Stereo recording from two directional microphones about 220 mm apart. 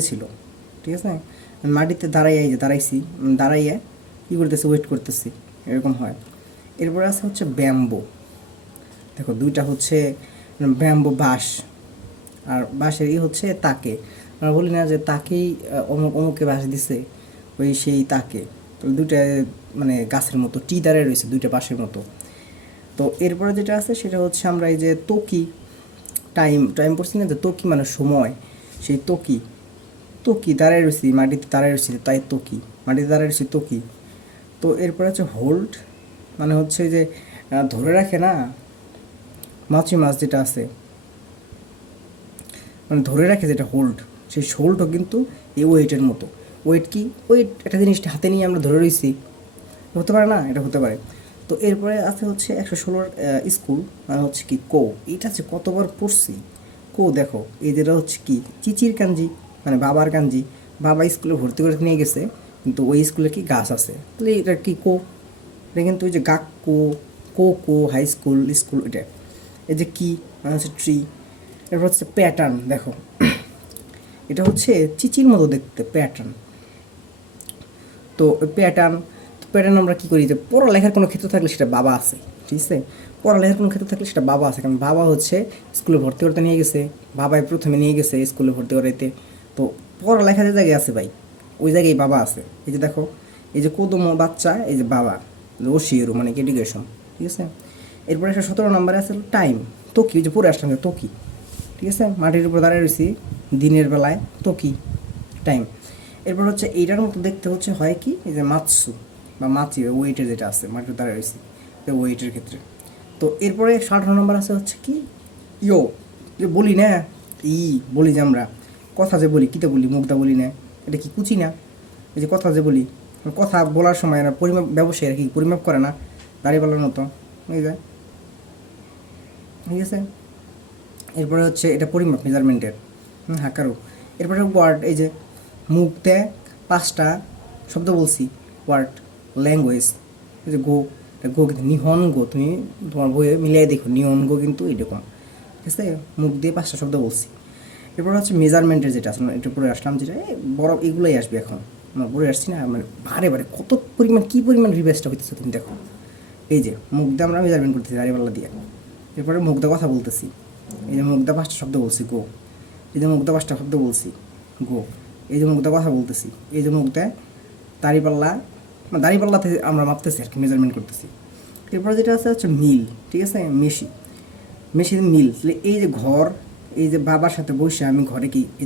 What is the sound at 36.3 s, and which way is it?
Speech, 55° right (ahead or behind).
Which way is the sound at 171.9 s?
55° right (ahead or behind).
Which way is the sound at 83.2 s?
50° right (ahead or behind).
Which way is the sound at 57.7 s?
55° right (ahead or behind).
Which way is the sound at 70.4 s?
50° right (ahead or behind).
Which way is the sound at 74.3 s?
55° right (ahead or behind).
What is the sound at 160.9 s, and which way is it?
Speech, 50° right (ahead or behind).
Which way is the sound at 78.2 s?
55° right (ahead or behind).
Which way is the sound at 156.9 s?
55° right (ahead or behind).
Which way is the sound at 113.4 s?
55° right (ahead or behind).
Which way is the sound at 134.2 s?
55° right (ahead or behind).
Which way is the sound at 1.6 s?
55° right (ahead or behind).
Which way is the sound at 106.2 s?
55° right (ahead or behind).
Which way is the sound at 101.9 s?
50° right (ahead or behind).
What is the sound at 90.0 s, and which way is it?
Speech, 55° right (ahead or behind).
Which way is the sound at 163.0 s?
55° right (ahead or behind).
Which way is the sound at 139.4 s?
50° right (ahead or behind).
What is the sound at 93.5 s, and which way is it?
Speech, 55° right (ahead or behind).